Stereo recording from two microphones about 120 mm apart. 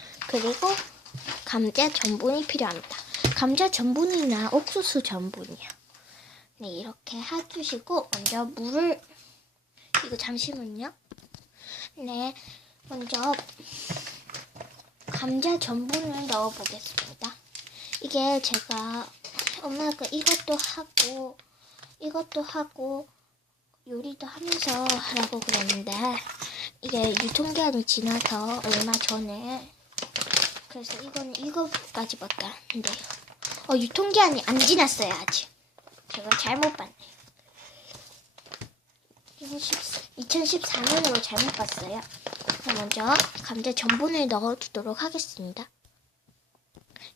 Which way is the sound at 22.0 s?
5° right (ahead or behind).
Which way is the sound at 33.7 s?
5° right (ahead or behind).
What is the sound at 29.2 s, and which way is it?
A child's voice, centre (ahead or behind).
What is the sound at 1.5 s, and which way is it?
Speech, 10° left (ahead or behind).